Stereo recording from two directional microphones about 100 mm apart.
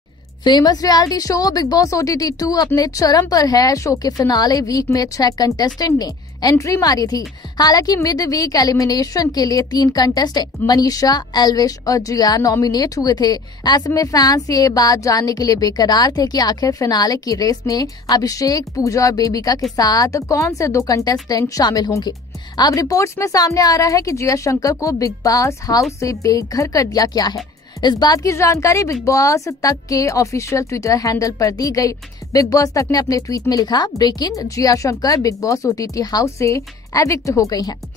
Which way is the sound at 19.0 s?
35° left (ahead or behind).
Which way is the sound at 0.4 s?
45° left (ahead or behind).